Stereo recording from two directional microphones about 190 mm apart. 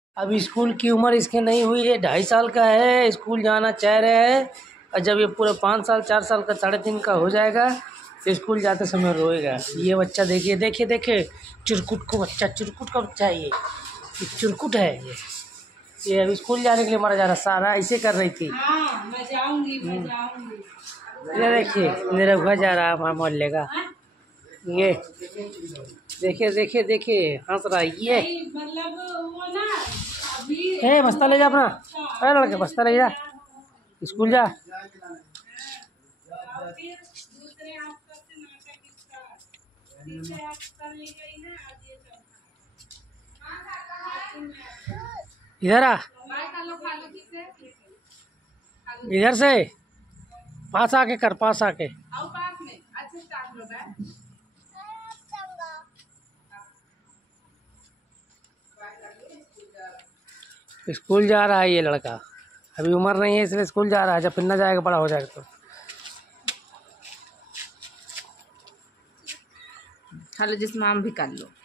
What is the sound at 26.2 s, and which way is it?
Speech, 10° right (ahead or behind).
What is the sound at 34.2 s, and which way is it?
Speech, 20° left (ahead or behind).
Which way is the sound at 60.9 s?
10° left (ahead or behind).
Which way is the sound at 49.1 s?
5° left (ahead or behind).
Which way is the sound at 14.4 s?
Centre (ahead or behind).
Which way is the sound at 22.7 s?
5° left (ahead or behind).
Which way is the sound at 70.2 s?
70° left (ahead or behind).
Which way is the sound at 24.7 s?
Centre (ahead or behind).